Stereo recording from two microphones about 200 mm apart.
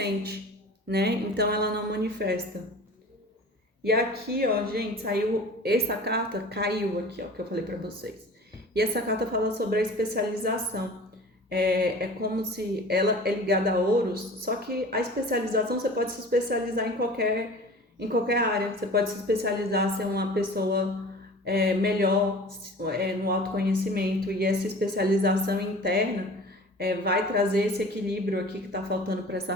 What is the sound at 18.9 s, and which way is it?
A woman's voice, 50° right (ahead or behind).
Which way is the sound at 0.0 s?
55° right (ahead or behind).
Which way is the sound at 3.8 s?
50° right (ahead or behind).